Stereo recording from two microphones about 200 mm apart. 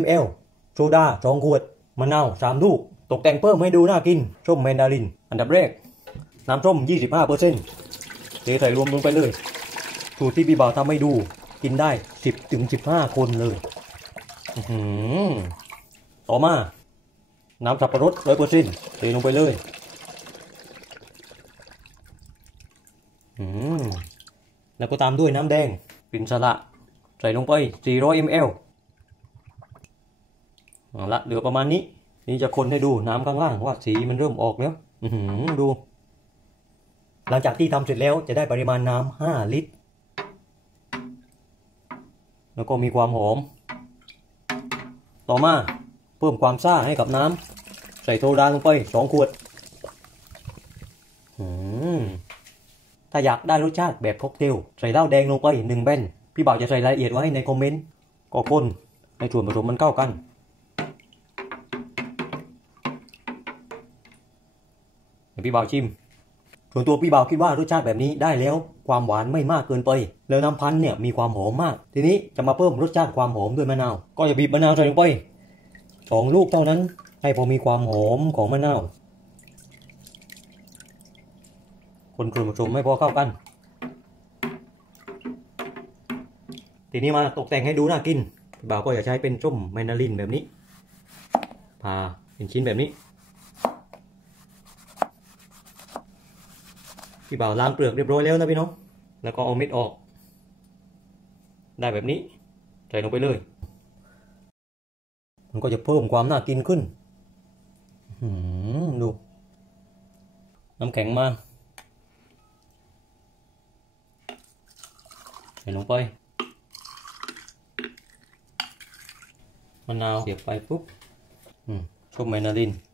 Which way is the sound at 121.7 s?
20° right (ahead or behind).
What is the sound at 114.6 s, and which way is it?
Drip, 15° right (ahead or behind).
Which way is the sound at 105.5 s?
15° right (ahead or behind).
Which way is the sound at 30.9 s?
10° right (ahead or behind).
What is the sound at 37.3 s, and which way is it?
Speech, 5° right (ahead or behind).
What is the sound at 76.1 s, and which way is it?
Speech, 25° right (ahead or behind).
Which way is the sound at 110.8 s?
25° right (ahead or behind).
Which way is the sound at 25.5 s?
15° right (ahead or behind).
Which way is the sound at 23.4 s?
15° right (ahead or behind).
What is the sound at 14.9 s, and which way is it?
Speech, 20° right (ahead or behind).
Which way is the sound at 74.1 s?
25° right (ahead or behind).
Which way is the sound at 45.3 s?
10° right (ahead or behind).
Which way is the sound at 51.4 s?
10° right (ahead or behind).